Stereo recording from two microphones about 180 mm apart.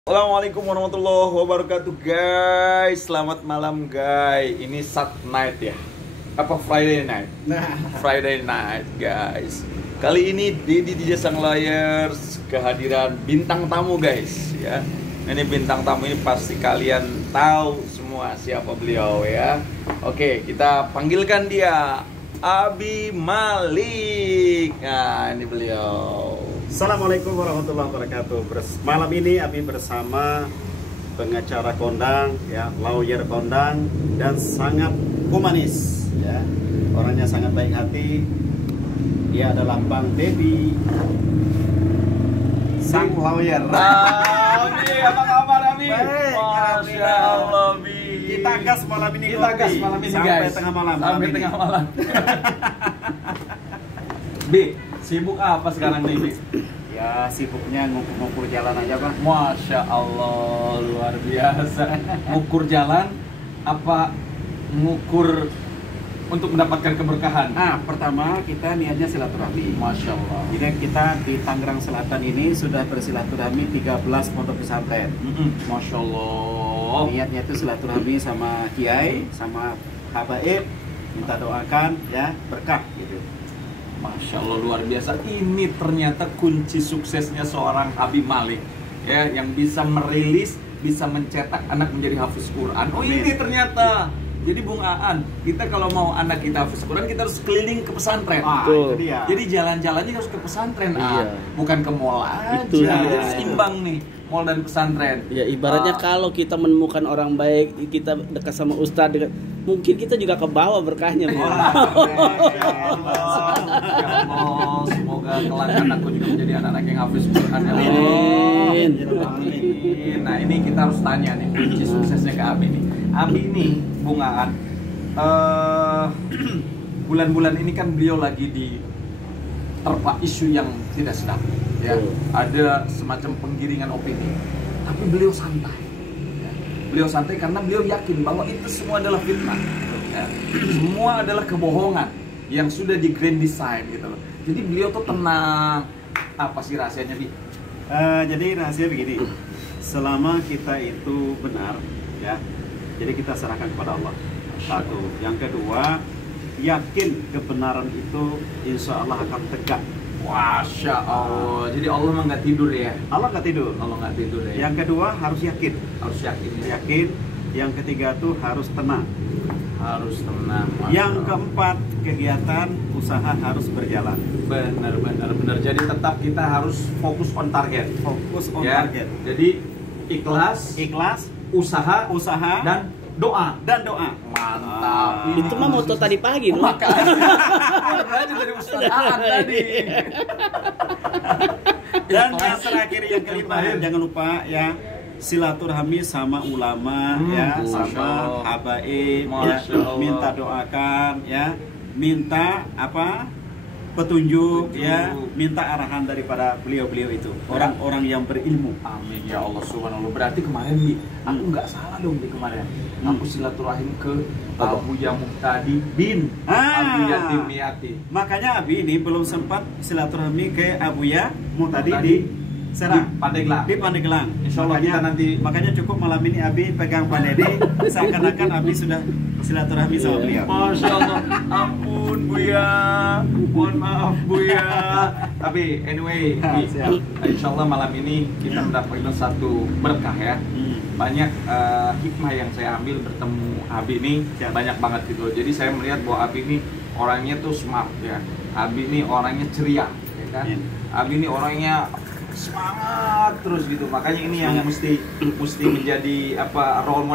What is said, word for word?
Assalamualaikum warahmatullahi wabarakatuh guys. Selamat malam guys. Ini Saturday night ya. Apa Friday night? Nah. Friday night guys. Kali ini Deddy D J Sang Layers kehadiran bintang tamu guys ya. Ini bintang tamu ini pasti kalian tahu semua siapa beliau ya. Oke, kita panggilkan dia, Abi Malik. Nah, ini beliau. Assalamualaikum warahmatullahi wabarakatuh. Malam ini Abi bersama pengacara kondang, ya, lawyer kondang, dan sangat humanis, ya. Orangnya sangat baik hati. Dia adalah Bang Deddy, sang lawyer. Ah, Abi, apa kabar Abi? Baik, Masya Allah, Abi. Kita gas malam ini, kita gas malam ini sampai guys. tengah malam. Sampai malam tengah malam. Bi, sibuk apa sekarang nih, Bi? Ya, sibuknya ngukur-ngukur jalan aja, Bang. Masya Allah, luar biasa. Ngukur jalan apa ngukur untuk mendapatkan keberkahan? Nah, pertama kita niatnya silaturahmi. Masya Allah. Jadi kita di Tangerang Selatan ini sudah bersilaturahmi tiga belas pondok pesantren. Mm-hmm. Masya Allah. Niatnya itu silaturahmi sama kiai, sama habaib, minta doakan ya berkah gitu. Masya Allah, luar biasa. Ini ternyata kunci suksesnya seorang Abi Malik ya, yang bisa merilis, bisa mencetak anak menjadi hafiz Quran. Oh, Amin. Ini ternyata. Jadi Bung Aan, kita kalau mau anak kita hafiz Quran, kita harus keliling ke pesantren. Ah, itu dia. Jadi jalan-jalannya harus ke pesantren, iya. Bukan ke mall aja. Itu harus imbang nih, mall dan pesantren. Ya, ibaratnya ah. kalau kita menemukan orang baik, kita dekat sama ustadz, dekat, mungkin kita juga ke bawah berkahnya. Ya Allah, semoga kelak anakku juga menjadi anak-anak yang hafiz Quran. Ya Allah. Amin. Nah, ini kita harus tanya nih kunci suksesnya ke Abi nih. Abi ini, Bung Aan, uh, bulan-bulan ini kan beliau lagi di terpa isu yang tidak sedap, ya. Oh. Ada semacam penggiringan opini, tapi beliau santai. Ya. Beliau santai karena beliau yakin bahwa itu semua adalah fitnah, ya. Semua adalah kebohongan yang sudah di grand design gitu loh. Jadi beliau tuh tenang. Apa sih rahasianya, Bi? Uh, jadi rahasia begini, selama kita itu benar, ya. Jadi kita serahkan kepada Allah. Satu. Yang kedua, yakin kebenaran itu insya Allah akan tegak. Masya Allah. Jadi Allah memang nggak tidur ya? Allah nggak tidur. Allah nggak tidur ya. Yang kedua harus yakin. Harus yakin. Ya? Yakin. Yang ketiga tuh harus tenang. Harus tenang. Masya Yang Allah. keempat, kegiatan usaha harus berjalan. Benar, benar, benar. Jadi tetap kita harus fokus on target. Fokus on ya? target. Jadi ikhlas. Ikhlas. Usaha, usaha dan doa dan doa. Mantap. Ah. Itu mah moto tadi pagi, loh. Makanya dari usahaan tadi. Dan yang terakhir yang kelima, jangan lupa ya, silaturahmi sama ulama hmm, ya, sama habaib ya, minta doakan ya, minta apa? Petunjuk, Petunjuk ya, minta arahan daripada beliau-beliau itu, orang-orang yang berilmu. Amin ya Allah subhanallah. Berarti kemarin Bi, aku nggak hmm. salah dong di kemarin. Hmm. Aku silaturahim ke Abu Yamuhtadi bin ah. Abu Yatimiyati. Makanya Abi ini belum sempat silaturahmi ke Abu Yamuhtadi di Serang, di Pandeglang. Di Pandeglang. Insya Allah makanya, kita nanti. Makanya cukup malam ini Abi pegang Pak Deddy, seakan-akan Abi sudah silaturahmi sama beliau. Masya Allah. Ampun Buya, mohon maaf Buya. Tapi anyway, insya Allah malam ini kita mendapatkan satu berkah ya. Banyak uh, hikmah yang saya ambil bertemu Abi ini banyak banget gitu. Jadi saya melihat bahwa Abi ini orangnya tuh smart ya. Abi ini orangnya ceria, ya kan? Abi ini orangnya semangat terus gitu. Makanya ini yang mesti mesti menjadi apa role model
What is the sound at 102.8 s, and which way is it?
A man's voice, 25° left (ahead or behind).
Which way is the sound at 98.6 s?
15° right (ahead or behind).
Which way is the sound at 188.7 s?
35° right (ahead or behind).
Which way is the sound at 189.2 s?
40° right (ahead or behind).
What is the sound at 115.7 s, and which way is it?
A man's voice, 35° right (ahead or behind).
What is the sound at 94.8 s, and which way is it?
Speech, 15° right (ahead or behind).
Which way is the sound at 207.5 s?
30° left (ahead or behind).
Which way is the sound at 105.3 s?
25° right (ahead or behind).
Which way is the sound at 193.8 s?
30° left (ahead or behind).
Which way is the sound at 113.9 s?
35° right (ahead or behind).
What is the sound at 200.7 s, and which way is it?
A man's voice, 30° left (ahead or behind).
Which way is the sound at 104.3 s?
15° right (ahead or behind).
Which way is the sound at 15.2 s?
Centre (ahead or behind).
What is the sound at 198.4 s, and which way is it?
A man's voice, 35° left (ahead or behind).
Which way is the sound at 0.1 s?
5° right (ahead or behind).